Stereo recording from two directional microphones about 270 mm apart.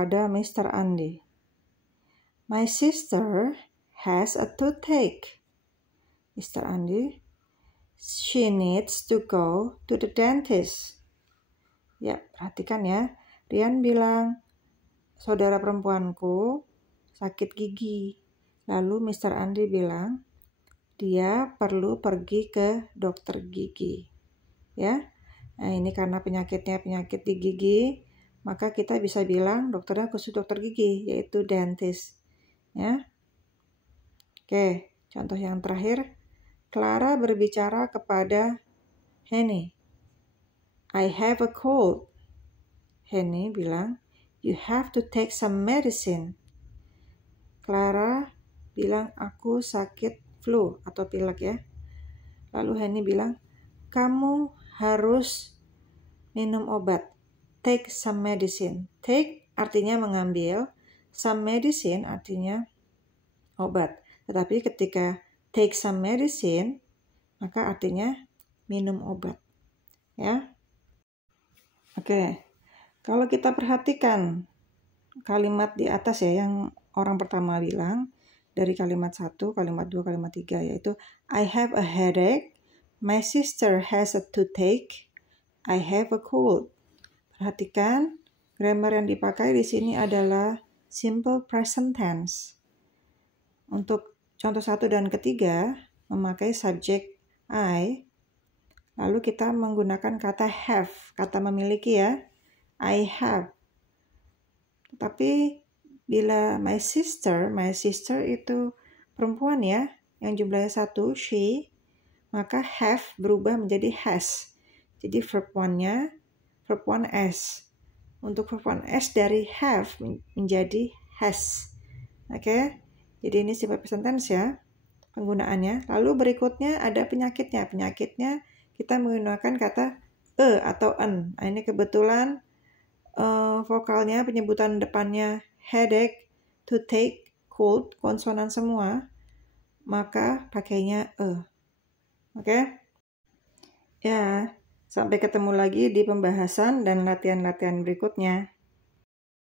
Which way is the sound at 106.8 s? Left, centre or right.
Right.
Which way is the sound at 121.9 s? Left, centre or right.
Right.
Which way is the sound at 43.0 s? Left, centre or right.
Centre.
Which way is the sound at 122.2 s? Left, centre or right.
Right.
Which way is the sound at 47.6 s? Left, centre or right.
Centre.